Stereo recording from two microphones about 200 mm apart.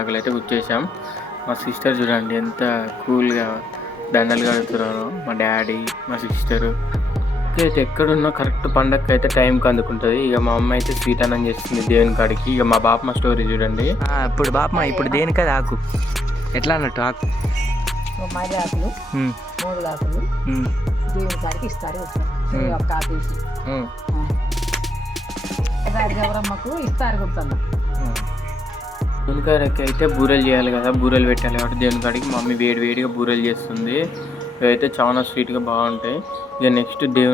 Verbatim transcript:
అక్కడైతే వచ్చేసాం. మా సిస్టర్ చూడండి ఎంత కూల్గా దండలు కడుతున్నారో, మా డాడీ మా సిస్టరు. అయితే ఎక్కడున్నా కరెక్ట్ పండగకి అయితే టైంకి అందుకుంటుంది. ఇక మా అమ్మ అయితే స్వీట్ అన్నం చేస్తుంది దేవుని కాడికి. ఇక మా బాపమ్మ స్టోరీ చూడండి. ఇప్పుడు బాపమ్మ ఇప్పుడు దేనికి అది ఆకు ఎట్లా అన్నట్టు ఆకు మాది ఆకులు మూడు ఆకులు దేవుని కాడికి ఇస్తారు. ఒక ఆకు వేసి ఎవరమ్మకు ఇస్తారు కొడుతున్నా. దేవుని కాడికి అయితే బూరెలు చేయాలి కదా, బూరెలు పెట్టాలి కాబట్టి దేవుని కాడికి మమ్మీ వేడి వేడిగా బూరెలు చేస్తుంది. ఇవైతే చాలా స్వీట్గా బాగుంటాయి. ఇక నెక్స్ట్ దేవుని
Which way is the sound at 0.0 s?
15° left (ahead or behind).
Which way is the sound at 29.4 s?
15° left (ahead or behind).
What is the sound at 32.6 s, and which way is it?
Speech, 10° left (ahead or behind).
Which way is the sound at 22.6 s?
15° left (ahead or behind).